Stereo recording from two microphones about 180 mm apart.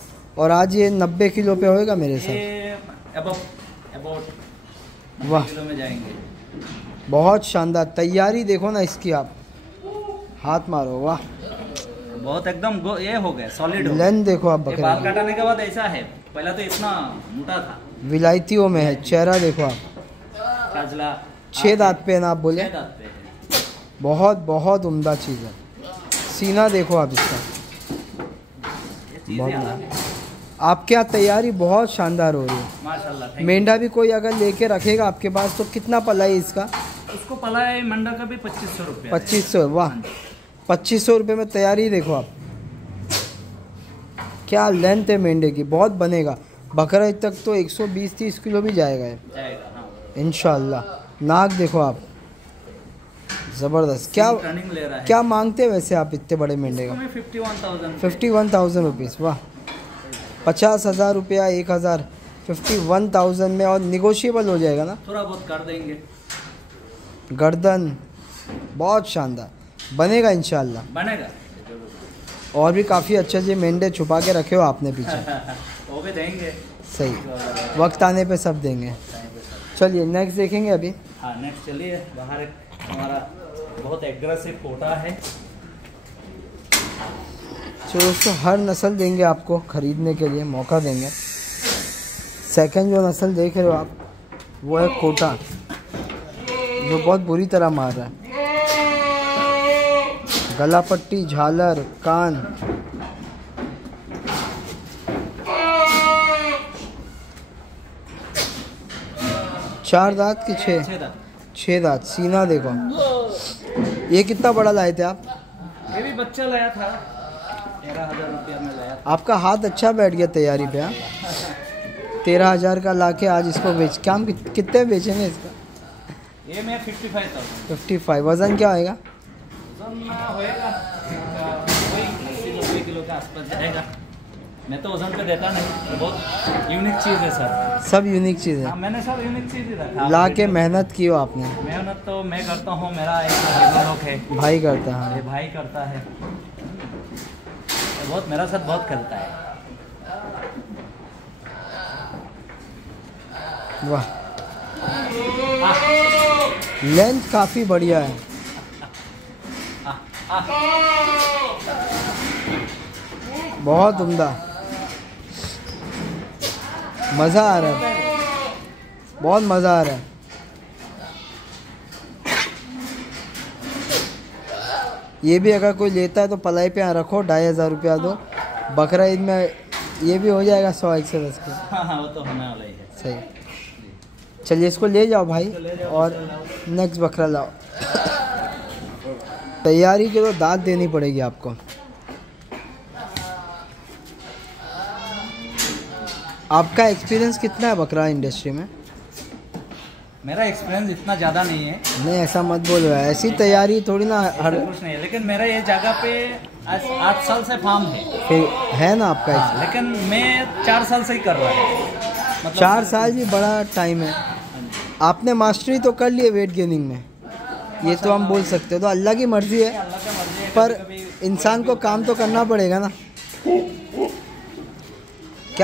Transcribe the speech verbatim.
और आज ये नब्बे किलो पे होएगा मेरे साथ। वाह किलो में जाएंगे। बहुत शानदार तैयारी देखो ना इसकी, आप हाथ मारो। वाह बहुत एकदम ये हो गया सॉलिड। लेंथ देखो आप बकरे, बाल काटने के बाद ऐसा है, पहला तो इतना मोटा था। विलायतियों में है, चेहरा देखो आप, काजला छह दांत पे ना आप बोले, बहुत बहुत उम्दा चीज़ है। सीना देखो आप इसका, बहुत आपके यहाँ तैयारी बहुत शानदार हो रही है माशाल्लाह। मेंढा भी कोई अगर लेके रखेगा आपके पास तो कितना पलाई इसका? उसको पलाई मंडा का भी पच्चीस सौ रुपये। पच्चीस सौ वाह, पच्चीस सौ रुपये में तैयारी देखो आप, क्या लेंथ है मेंढे की, बहुत बनेगा। बकरा तक तो एक सौ बीस तीस किलो भी जाएगा, जाएगा हाँ। इंशाल्लाह। नाक देखो आप, ज़बरदस्त। क्या ले रहा है। क्या मांगते हैं वैसे आप इतने बड़े मेंढे का? Fifty one thousand fifty one thousand rupees. वाह पचास हज़ार रुपया, एक हज़ार, फिफ्टी वन थाउजेंड में। और निगोशिएबल हो जाएगा ना, थोड़ा बहुत कर देंगे। गर्दन बहुत शानदार बनेगा इंशाल्लाह, बनेगा। और भी काफ़ी अच्छे अच्छे मेंढे छुपा के रखे हो आपने पीछे वो भी देंगे। सही, वक्त आने पे सब देंगे। चलिए नेक्स्ट देखेंगे अभी। हाँ नेक्स्ट चलिए। बाहर हमारा बहुत एग्रेसिव कोटा है। चलो उसको हर नस्ल देंगे आपको खरीदने के लिए, मौका देंगे। सेकंड जो नस्ल देख रहे हो आप वो है कोटा, जो बहुत बुरी तरह मार रहा है। गला पट्टी, झालर, कान, चार दांत की छः छः दांत। सीना देखो। ये कितना बड़ा लाए थे आप? ये भी बच्चा लाया था, तेरह हजार रुपया में लाया था। आपका हाथ अच्छा बैठ गया तैयारी पे। हाँ तेरह हजार का लाके आज इसको बेच, क्या हम कितने बेचेंगे इसका? ये मैं fifty five thousand. Fifty five. वजन क्या आएगा? होएगा अस्सी नब्बे किलो के आसपास जाएगा। मैं तो वजन पे देता नहीं, तो बहुत यूनिक चीज़ है सर। सब यूनिक चीज़ है। हाँ, मैंने सब यूनिक चीज़ ही रखा। ला के मेहनत की हो आपने? मेहनत तो मैं करता हूँ, मेरा एक लोग है, भाई करता है। ये भाई करता है, बहुत मेरा साथ बहुत खेलता है। वाह लेंथ काफ़ी बढ़िया है। बहुत उम्दा, मज़ा आ रहा है, बहुत मज़ा आ रहा है। ये भी अगर कोई लेता है तो पलाई पे यहाँ रखो, ढाई हज़ार रुपया दो। बकरा ईद में ये भी हो जाएगा सौ एक सौ दस के। हाँ हाँ वो तो होने वाला ही है। सही, चलिए इसको ले जाओ भाई और नेक्स्ट बकरा लाओ। तैयारी के तो दांत देनी पड़ेगी आपको। आपका एक्सपीरियंस कितना है बकरा इंडस्ट्री में? मेरा एक्सपीरियंस इतना ज़्यादा नहीं है। नहीं ऐसा मत बोलो, ऐसी तैयारी थोड़ी ना हर कुछ नहीं है। लेकिन मेरा ये जगह पे आठ साल से फार्म है। फिर है ना आपका? हाँ, लेकिन मैं चार साल से ही कर रहा हूँ। मतलब चार साल भी बड़ा टाइम है। आपने मास्टरी तो कर ली है वेट गेनिंग में, ये तो हम बोल सकते हो। तो अल्लाह की मर्ज़ी है, पर इंसान को काम तो करना पड़ेगा ना।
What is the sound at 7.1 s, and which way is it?
A man's voice, 5° left (ahead or behind).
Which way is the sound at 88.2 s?
Centre (ahead or behind).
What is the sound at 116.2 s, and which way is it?
Speech, 40° right (ahead or behind).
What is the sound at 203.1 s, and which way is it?
A woman's voice, centre (ahead or behind).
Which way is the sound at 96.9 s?
5° right (ahead or behind).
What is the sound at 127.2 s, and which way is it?
Speech, 20° right (ahead or behind).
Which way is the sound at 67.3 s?
Centre (ahead or behind).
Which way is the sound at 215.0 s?
Centre (ahead or behind).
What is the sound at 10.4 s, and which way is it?
A man's voice, 5° right (ahead or behind).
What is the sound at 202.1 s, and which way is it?
Speech, 5° left (ahead or behind).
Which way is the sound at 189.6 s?
Centre (ahead or behind).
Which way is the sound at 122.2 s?
Centre (ahead or behind).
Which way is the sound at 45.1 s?
10° left (ahead or behind).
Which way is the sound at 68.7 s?
Centre (ahead or behind).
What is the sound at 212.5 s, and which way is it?
Speech, 10° left (ahead or behind).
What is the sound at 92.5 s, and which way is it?
Speech, 15° left (ahead or behind).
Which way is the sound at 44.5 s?
10° left (ahead or behind).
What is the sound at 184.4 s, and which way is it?
Speech, 5° left (ahead or behind).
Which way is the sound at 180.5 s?
5° right (ahead or behind).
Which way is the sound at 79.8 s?
10° right (ahead or behind).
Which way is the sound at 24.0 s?
Centre (ahead or behind).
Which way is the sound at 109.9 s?
5° right (ahead or behind).